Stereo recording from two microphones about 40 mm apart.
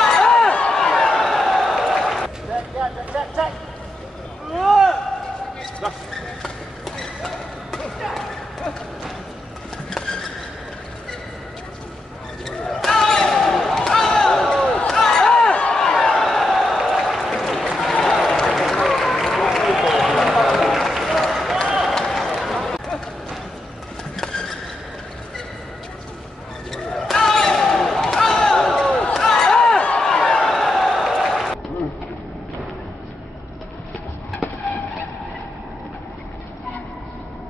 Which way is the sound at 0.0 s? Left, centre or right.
Centre.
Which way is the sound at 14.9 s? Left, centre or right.
Centre.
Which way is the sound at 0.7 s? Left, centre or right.
Centre.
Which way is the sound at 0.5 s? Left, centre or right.
Left.